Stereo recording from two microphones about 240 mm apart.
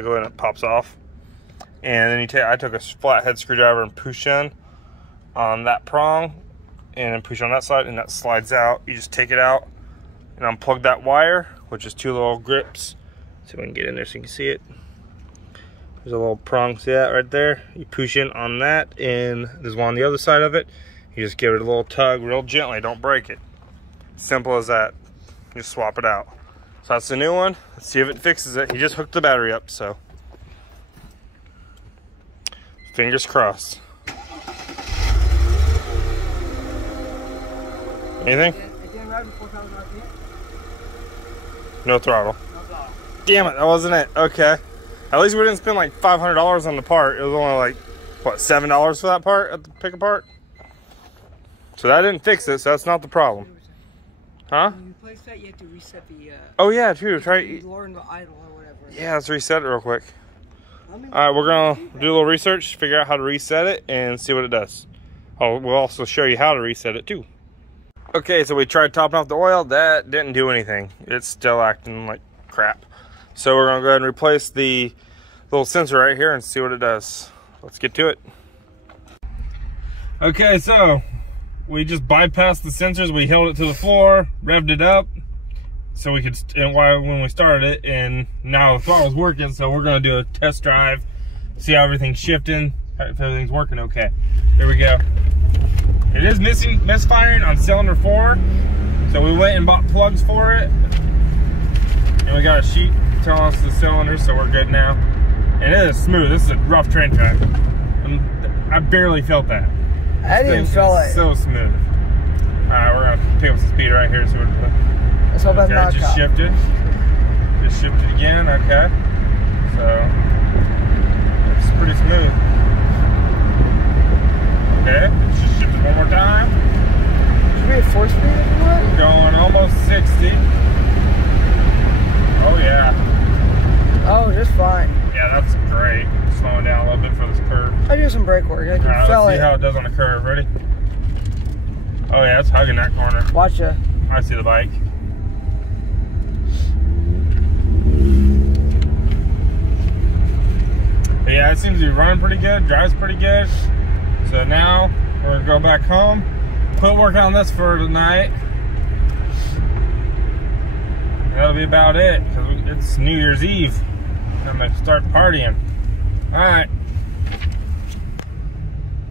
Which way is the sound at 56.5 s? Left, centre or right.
Centre.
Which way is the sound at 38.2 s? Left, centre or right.
Centre.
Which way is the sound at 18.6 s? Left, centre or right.
Centre.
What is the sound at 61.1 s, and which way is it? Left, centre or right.
Speech, centre.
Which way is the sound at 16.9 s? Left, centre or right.
Centre.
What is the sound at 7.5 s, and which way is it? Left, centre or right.
Speech, centre.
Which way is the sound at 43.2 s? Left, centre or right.
Centre.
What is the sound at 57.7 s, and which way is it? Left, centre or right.
Speech, left.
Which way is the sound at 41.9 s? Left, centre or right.
Centre.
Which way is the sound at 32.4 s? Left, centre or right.
Centre.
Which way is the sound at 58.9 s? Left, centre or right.
Centre.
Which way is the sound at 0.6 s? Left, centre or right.
Centre.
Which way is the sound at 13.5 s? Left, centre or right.
Centre.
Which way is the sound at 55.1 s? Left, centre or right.
Left.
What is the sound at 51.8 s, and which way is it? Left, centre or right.
Speech, centre.